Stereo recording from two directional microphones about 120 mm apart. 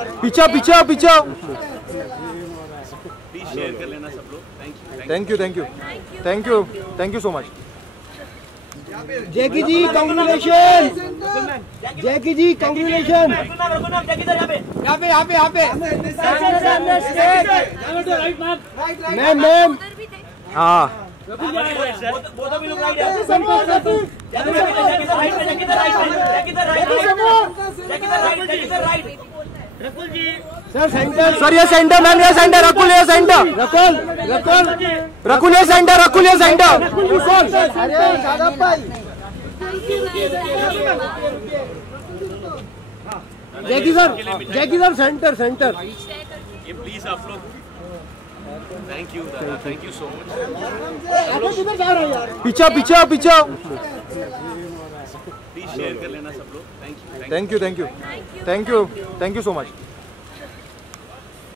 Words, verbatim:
पीछा पीछा पीछा शेयर कर लेना सब लोग। Thank you thank you thank you thank you so much. Jackie ji congratulation, Jackie ji congratulation. यहाँ पे यहाँ पे यहाँ पे मैम मैम हाँ सर सेंटर सर ये सेंटर मैम ये सेंटर रकुल ये सेंटर रकुल रकुल रकुल ये सेंटर रकुल ये सेंटर। अरे सादप भाई Jackie sir Jackie sir centre centre ये प्लीज आप लोग। Thank you thank you so much. पीछा पीछा पीछा प्लीज शेयर कर लेना सब लोग। Thank you thank you thank you thank you so much.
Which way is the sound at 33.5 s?
50° left (ahead or behind).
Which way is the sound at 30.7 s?
50° left (ahead or behind).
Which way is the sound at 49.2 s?
Centre (ahead or behind).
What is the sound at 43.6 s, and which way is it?
Speech, 50° left (ahead or behind).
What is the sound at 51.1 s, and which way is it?
Speech, 40° left (ahead or behind).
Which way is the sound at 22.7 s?
40° left (ahead or behind).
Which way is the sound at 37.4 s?
40° left (ahead or behind).